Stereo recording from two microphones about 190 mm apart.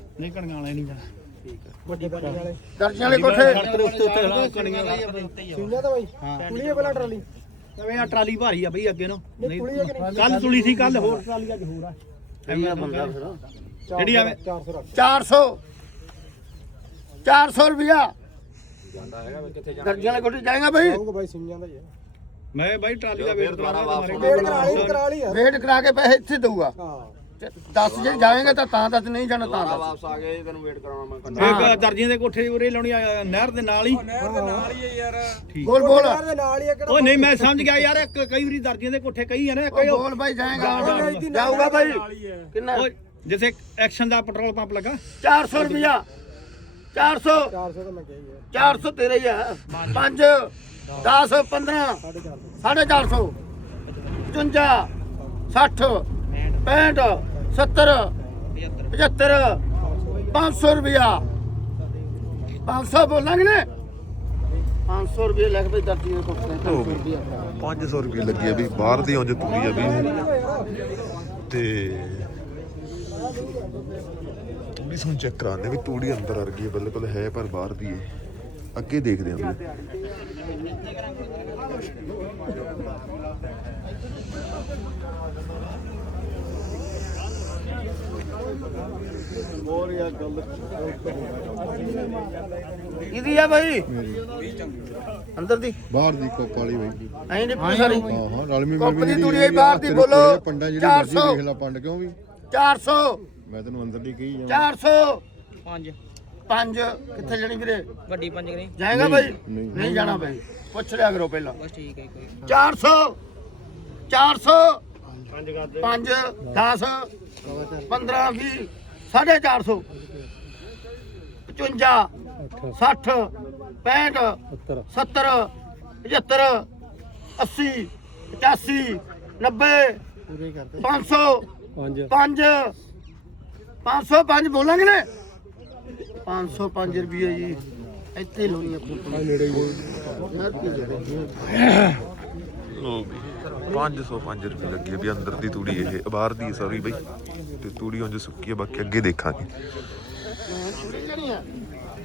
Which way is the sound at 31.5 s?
60° left (ahead or behind).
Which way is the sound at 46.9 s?
5° left (ahead or behind).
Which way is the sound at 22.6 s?
65° left (ahead or behind).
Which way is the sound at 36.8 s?
60° left (ahead or behind).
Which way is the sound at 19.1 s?
35° left (ahead or behind).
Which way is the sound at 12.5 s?
60° left (ahead or behind).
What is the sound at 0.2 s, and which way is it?
Speech, 45° left (ahead or behind).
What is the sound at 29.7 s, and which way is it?
A man's voice, 35° left (ahead or behind).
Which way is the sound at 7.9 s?
60° left (ahead or behind).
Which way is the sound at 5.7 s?
30° right (ahead or behind).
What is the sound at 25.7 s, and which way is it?
Speech, 20° left (ahead or behind).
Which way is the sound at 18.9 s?
15° left (ahead or behind).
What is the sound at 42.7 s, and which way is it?
A man's voice, 65° left (ahead or behind).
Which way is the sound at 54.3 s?
5° left (ahead or behind).